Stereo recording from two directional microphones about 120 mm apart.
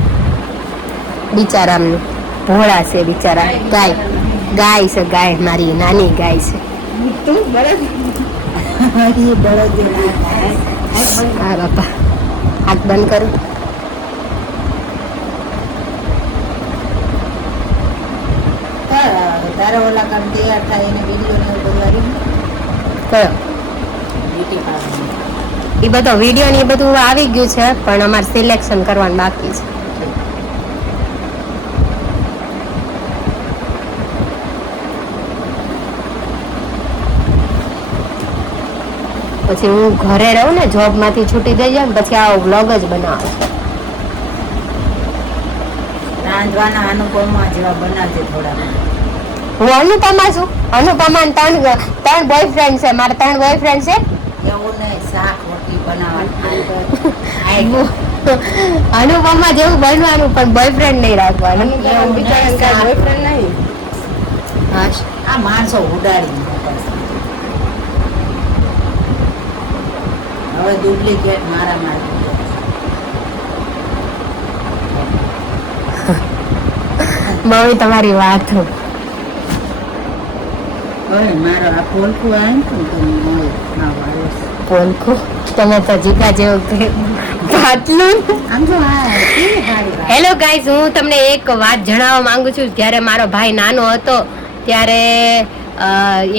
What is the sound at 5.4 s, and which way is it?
Speech, 25° left (ahead or behind).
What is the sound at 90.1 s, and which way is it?
A woman's voice, 5° left (ahead or behind).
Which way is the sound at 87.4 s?
15° left (ahead or behind).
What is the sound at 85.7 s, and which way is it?
Speech, 30° left (ahead or behind).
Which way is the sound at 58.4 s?
35° left (ahead or behind).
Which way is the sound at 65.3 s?
30° right (ahead or behind).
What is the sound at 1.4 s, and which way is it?
A woman's voice, 25° left (ahead or behind).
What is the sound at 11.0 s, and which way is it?
A woman's voice, 20° left (ahead or behind).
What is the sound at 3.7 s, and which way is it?
Speech, 30° left (ahead or behind).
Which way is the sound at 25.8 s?
15° left (ahead or behind).